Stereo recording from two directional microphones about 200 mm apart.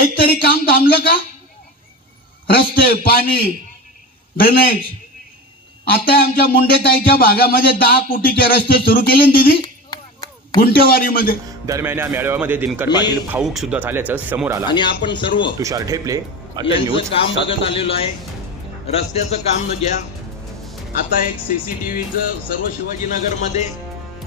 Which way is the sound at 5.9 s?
50° left (ahead or behind).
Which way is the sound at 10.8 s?
45° left (ahead or behind).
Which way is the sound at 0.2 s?
45° left (ahead or behind).